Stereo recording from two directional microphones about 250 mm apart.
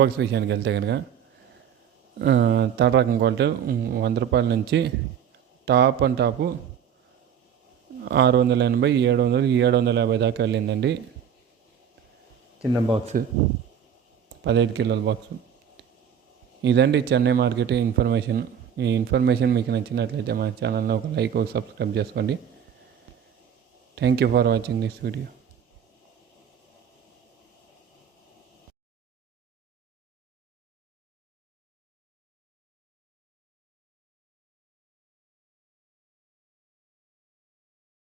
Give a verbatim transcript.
Box విషయానికి వెళ్తే కనుక థర్డ్ రకం క్వాలిటీ వంద రూపాయల నుంచి టాప్ అండ్ టాపు ఆరు వందల ఎనభై ఏడు వందలు ఏడు వందల యాభై దాకా వెళ్ళిందండి. చిన్న బాక్స్ పదహైదు కిలోల బాక్సు. ఇదండి చెన్నై మార్కెట్ ఇన్ఫర్మేషన్. ఈ ఇన్ఫర్మేషన్ మీకు నచ్చినట్లయితే మా ఛానల్ని ఒక లైక్ ఒక సబ్స్క్రైబ్ చేసుకోండి. Thank you for watching this video.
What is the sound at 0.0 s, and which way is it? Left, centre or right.
Speech, right.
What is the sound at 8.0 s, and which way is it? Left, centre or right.
Speech, right.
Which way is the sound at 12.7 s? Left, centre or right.
Centre.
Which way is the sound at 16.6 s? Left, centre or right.
Right.